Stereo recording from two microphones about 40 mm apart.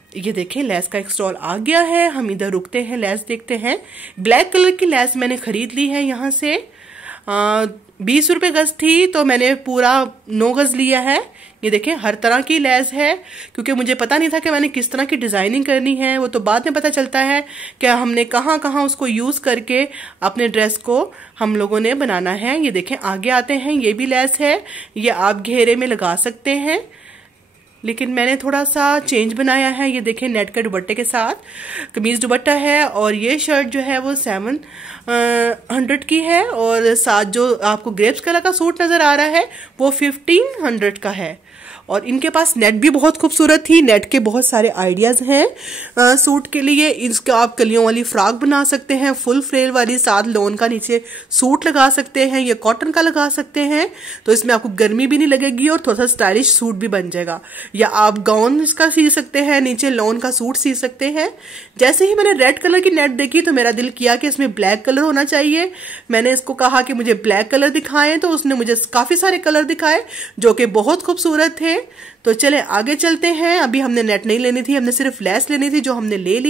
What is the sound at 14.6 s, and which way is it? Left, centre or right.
Speech, centre.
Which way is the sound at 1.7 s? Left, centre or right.
Right.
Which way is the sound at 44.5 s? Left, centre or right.
Right.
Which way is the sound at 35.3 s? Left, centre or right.
Right.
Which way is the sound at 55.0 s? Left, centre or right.
Right.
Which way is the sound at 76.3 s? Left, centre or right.
Right.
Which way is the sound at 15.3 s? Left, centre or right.
Right.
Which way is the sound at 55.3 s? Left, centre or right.
Right.